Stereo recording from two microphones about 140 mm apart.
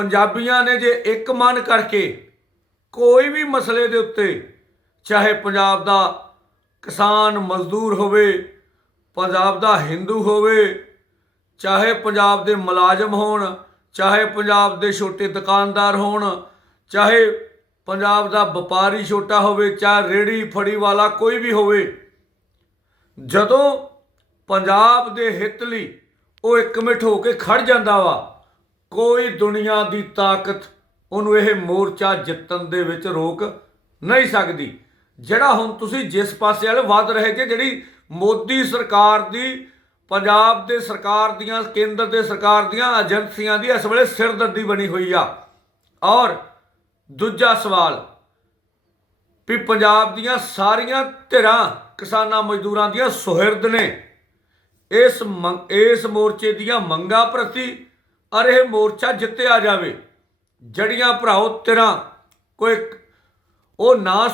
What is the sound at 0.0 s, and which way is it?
Speech, 5° right (ahead or behind).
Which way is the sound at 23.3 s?
5° right (ahead or behind).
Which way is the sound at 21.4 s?
Centre (ahead or behind).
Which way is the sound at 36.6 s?
5° right (ahead or behind).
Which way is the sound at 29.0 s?
30° left (ahead or behind).